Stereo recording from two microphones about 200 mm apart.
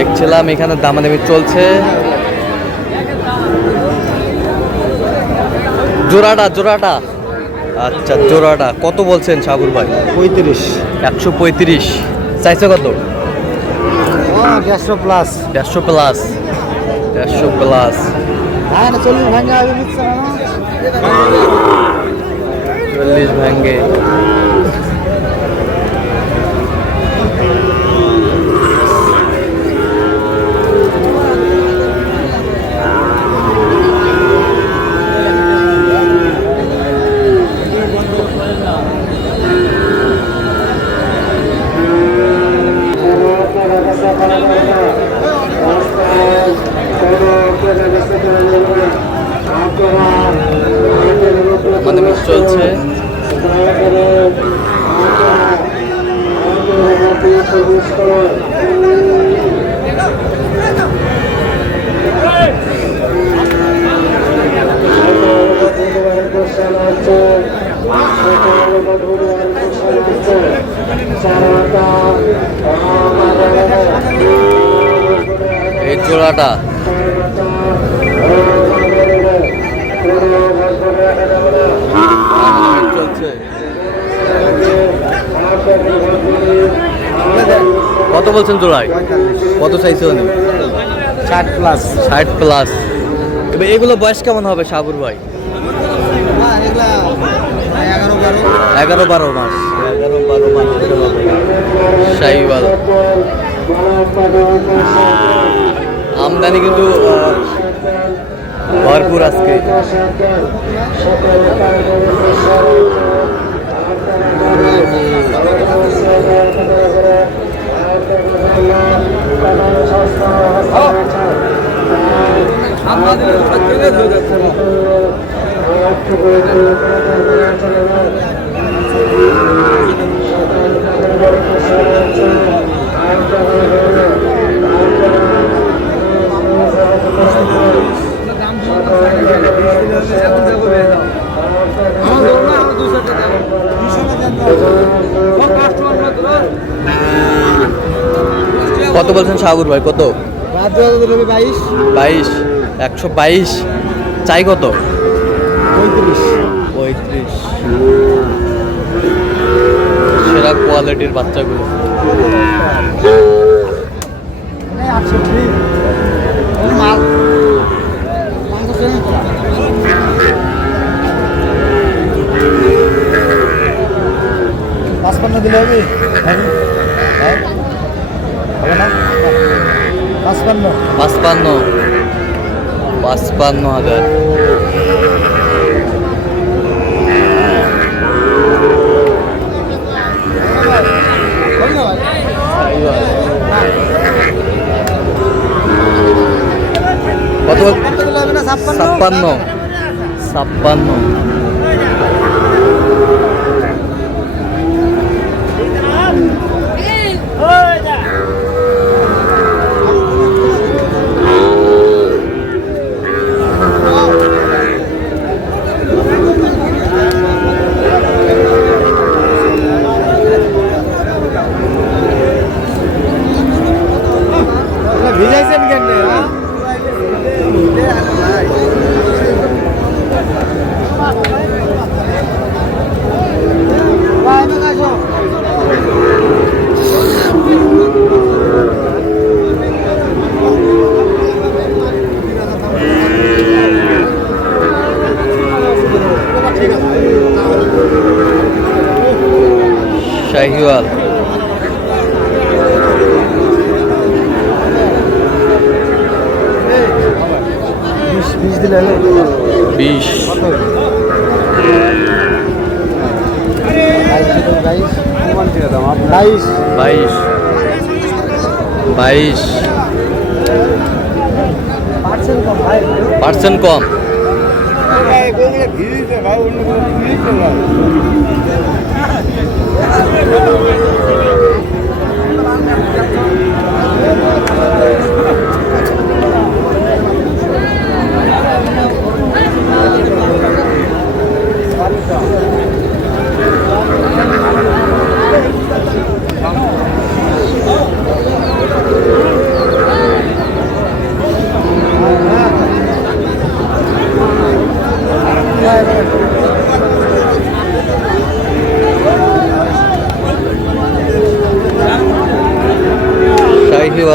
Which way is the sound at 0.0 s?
Centre (ahead or behind).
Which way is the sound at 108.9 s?
10° left (ahead or behind).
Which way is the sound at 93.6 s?
30° left (ahead or behind).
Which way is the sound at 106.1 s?
Centre (ahead or behind).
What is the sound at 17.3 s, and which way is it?
Speech, centre (ahead or behind).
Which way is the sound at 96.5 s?
65° left (ahead or behind).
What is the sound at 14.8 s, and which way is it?
Speech, centre (ahead or behind).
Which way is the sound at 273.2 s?
Centre (ahead or behind).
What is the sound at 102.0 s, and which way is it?
A man's voice, centre (ahead or behind).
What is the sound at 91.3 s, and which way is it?
A man's voice, 10° left (ahead or behind).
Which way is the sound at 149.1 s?
5° right (ahead or behind).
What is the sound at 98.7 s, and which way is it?
Speech, 5° left (ahead or behind).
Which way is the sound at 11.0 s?
Centre (ahead or behind).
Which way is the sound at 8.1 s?
Centre (ahead or behind).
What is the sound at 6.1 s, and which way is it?
Speech, centre (ahead or behind).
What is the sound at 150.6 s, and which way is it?
A man's voice, 50° right (ahead or behind).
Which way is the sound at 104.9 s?
35° right (ahead or behind).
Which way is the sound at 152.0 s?
Centre (ahead or behind).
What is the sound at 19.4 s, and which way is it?
Speech, 45° right (ahead or behind).